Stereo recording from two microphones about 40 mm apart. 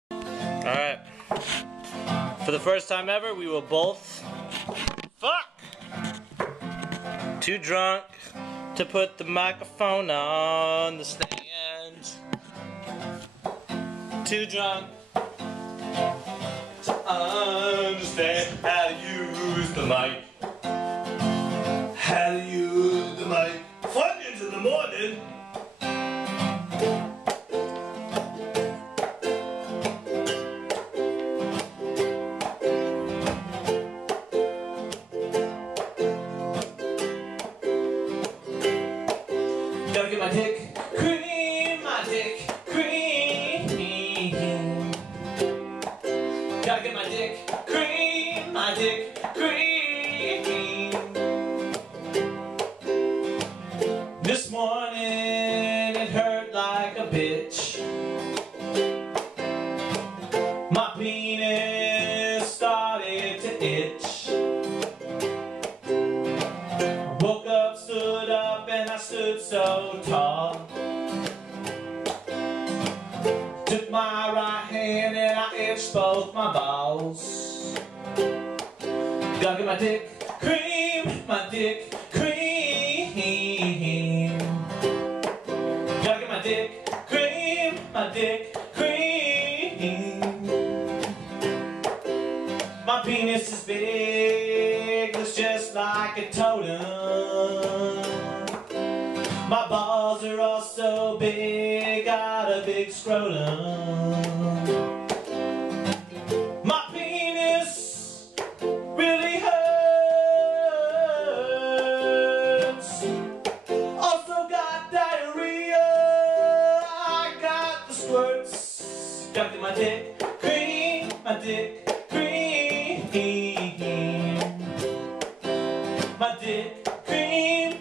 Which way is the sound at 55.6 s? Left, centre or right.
Centre.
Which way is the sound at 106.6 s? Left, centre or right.
Centre.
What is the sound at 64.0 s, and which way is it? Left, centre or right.
Music, centre.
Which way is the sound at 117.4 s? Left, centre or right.
Centre.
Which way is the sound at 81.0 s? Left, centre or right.
Centre.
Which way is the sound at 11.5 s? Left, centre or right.
Centre.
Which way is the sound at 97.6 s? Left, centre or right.
Centre.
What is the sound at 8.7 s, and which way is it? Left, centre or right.
Speech, centre.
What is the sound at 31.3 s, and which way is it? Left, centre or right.
Music, centre.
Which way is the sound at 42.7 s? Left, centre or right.
Centre.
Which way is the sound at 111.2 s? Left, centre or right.
Centre.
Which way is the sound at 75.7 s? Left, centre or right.
Centre.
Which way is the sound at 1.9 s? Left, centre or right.
Centre.